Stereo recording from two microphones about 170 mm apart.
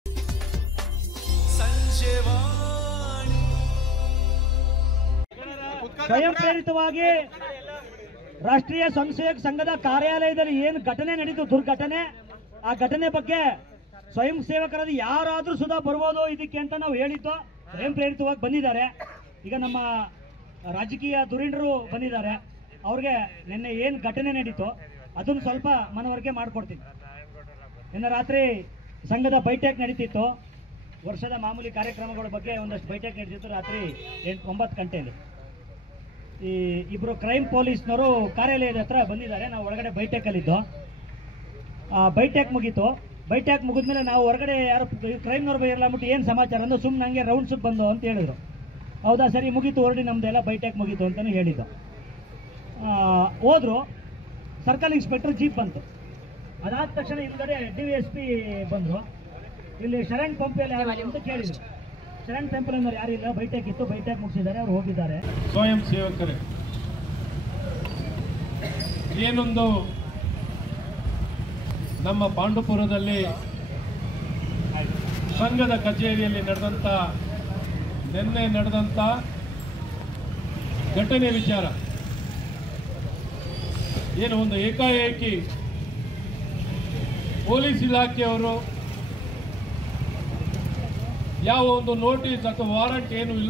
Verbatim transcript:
ಸ್ವಯಂ ಪ್ರೇರಿತವಾಗಿ ರಾಷ್ಟ್ರೀಯ ಸ್ವಯಂ ಸೇವಕ ಸಂಘದ ಕಾರ್ಯಾಲಯದಲ್ಲಿ ಏನು ಘಟನೆ ನಡೆಯಿತು, ದುರ್ಘಟನೆ, ಆ ಘಟನೆ ಬಗ್ಗೆ ಸ್ವಯಂ ಸೇವಕರಾದ ಯಾರಾದ್ರೂ ಸುಧಾ ಬರ್ಬೋದು ಇದಕ್ಕೆ ಅಂತ ನಾವು ಹೇಳಿದ್ದು. ಸ್ವಯಂ ಪ್ರೇರಿತವಾಗಿ ಬಂದಿದ್ದಾರೆ. ಈಗ ನಮ್ಮ ರಾಜಕೀಯ ಧುರೀಣರು ಬಂದಿದ್ದಾರೆ. ಅವ್ರಿಗೆ ನಿನ್ನೆ ಏನು ಘಟನೆ ನಡೀತು ಅದನ್ನು ಸ್ವಲ್ಪ ಮನವರಿಕೆ ಮಾಡಿಕೊಡ್ತೀನಿ. ನಿನ್ನೆ ರಾತ್ರಿ ಸಂಘದ ಬೈಠಕ್ ನಡೀತಿತ್ತು. ವರ್ಷದ ಮಾಮೂಲಿ ಕಾರ್ಯಕ್ರಮಗಳ ಬಗ್ಗೆ ಒಂದಷ್ಟು ಬೈಠಕ್ ನಡೀತಿತ್ತು ರಾತ್ರಿ ಎಂಟು ಒಂಬತ್ತು ಗಂಟೆಯಲ್ಲಿ. ಈ ಇಬ್ರು ಕ್ರೈಮ್ ಪೊಲೀಸ್ನವರು ಕಾರ್ಯಾಲಯದ ಹತ್ರ ಬಂದಿದ್ದಾರೆ. ನಾವು ಒಳಗಡೆ ಬೈಠಕಲ್ಲಿದ್ದು, ಆ ಬೈಠಕ್ ಮುಗೀತು. ಬೈಠಕ್ ಮುಗಿದ್ಮೇಲೆ ನಾವು ಹೊರಗಡೆ ಯಾರು ಕ್ರೈಮ್ನವ್ರು ಬೈರಲ್ಲ ಅಂದ್ಬಿಟ್ಟು ಏನು ಸಮಾಚಾರ ಅಂದ್ರೆ ಸುಮ್ಮನೆ ನನಗೆ ರೌಂಡ್ಸಿಗೆ ಬಂದು ಅಂತ ಹೇಳಿದ್ರು. ಹೌದಾ, ಸರಿ ಮುಗೀತು, ಹೊರಡಿ ನಮ್ದೆಲ್ಲ ಬೈಠಕ್ ಮುಗೀತು ಅಂತಲೂ ಹೇಳಿದ್ದು. ಹೋದ್ರು. ಸರ್ಕಲ್ ಇನ್ಸ್ಪೆಕ್ಟರ್ ಜೀಪ್ ಬಂತು. ಅದಾದ ತಕ್ಷಣ ಹಿಂದ್ಗಡೆ ಡಿ ವಿ ಎಸ್ ಪಿ ಬಂದರು. ಇಲ್ಲಿ ಶರಣ್ ಪಂಪಲ್ಲಿ ಯಾರು ಅಂತ ಕೇಳಿದ್ರು. ಶರಣ್ ಟೆಂಪಲ್ ಅಂದ್ರೆ ಯಾರಿಲ್ಲ, ಬೈಠಕ್ ಇತ್ತು, ಬೈಠಕ್ ಮುಗಿಸಿದ್ದಾರೆ, ಅವ್ರು ಹೋಗಿದ್ದಾರೆ. ಸ್ವಯಂ ಸೇವಕರೇ, ಏನೊಂದು ನಮ್ಮ ಪಾಂಡುಪುರದಲ್ಲಿ ಸಂಘದ ಕಚೇರಿಯಲ್ಲಿ ನಡೆದಂಥ ನಿನ್ನೆ ನಡೆದಂಥ ಘಟನೆ ವಿಚಾರ ಏನು, ಒಂದು ಏಕಾಏಕಿ ಪೊಲೀಸ್ ಇಲಾಖೆಯವರು ಯಾವ ಒಂದು ನೋಟಿಸ್ ಅಥವಾ ವಾರಂಟ್ ಏನು ಇಲ್ಲ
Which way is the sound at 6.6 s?
55° right (ahead or behind).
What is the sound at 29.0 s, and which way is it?
A man's voice, 50° right (ahead or behind).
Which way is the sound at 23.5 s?
55° right (ahead or behind).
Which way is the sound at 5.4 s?
35° left (ahead or behind).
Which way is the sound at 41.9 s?
55° right (ahead or behind).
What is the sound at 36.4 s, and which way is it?
A man's voice, 55° right (ahead or behind).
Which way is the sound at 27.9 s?
60° right (ahead or behind).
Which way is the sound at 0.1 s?
Centre (ahead or behind).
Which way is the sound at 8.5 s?
55° right (ahead or behind).